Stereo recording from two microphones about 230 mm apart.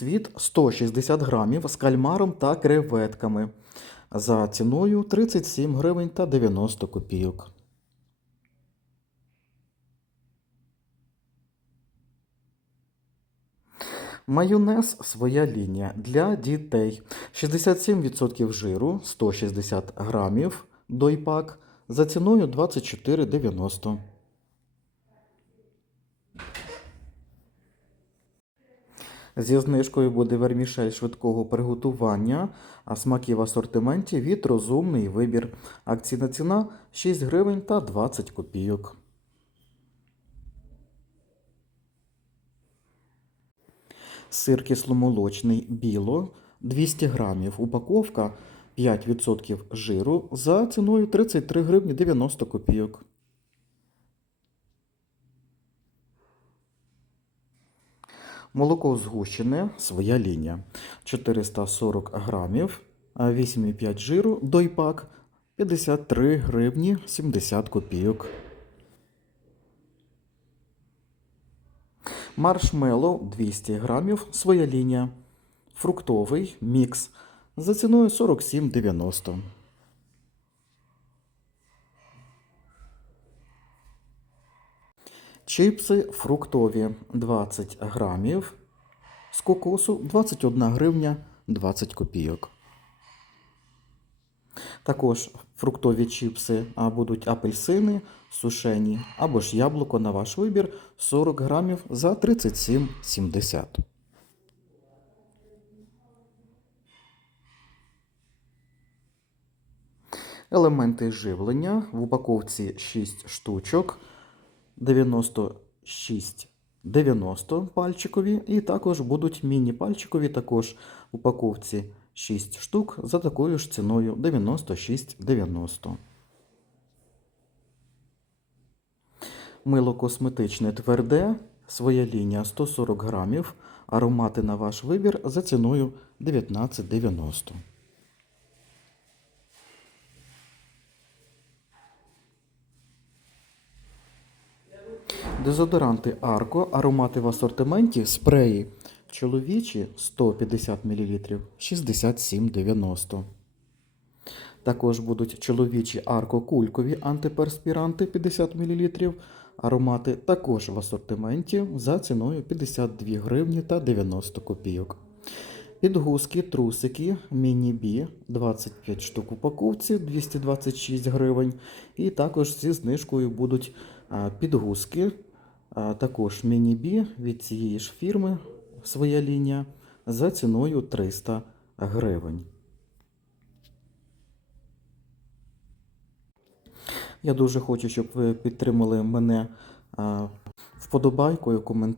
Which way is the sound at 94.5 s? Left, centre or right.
Left.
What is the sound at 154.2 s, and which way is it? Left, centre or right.
Speech, left.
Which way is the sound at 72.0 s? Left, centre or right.
Left.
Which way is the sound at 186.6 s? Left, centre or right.
Left.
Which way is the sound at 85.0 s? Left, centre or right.
Left.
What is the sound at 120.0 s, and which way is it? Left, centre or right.
Speech, left.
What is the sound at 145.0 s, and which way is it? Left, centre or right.
Speech, left.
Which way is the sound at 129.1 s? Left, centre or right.
Left.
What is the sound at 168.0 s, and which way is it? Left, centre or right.
Speech, left.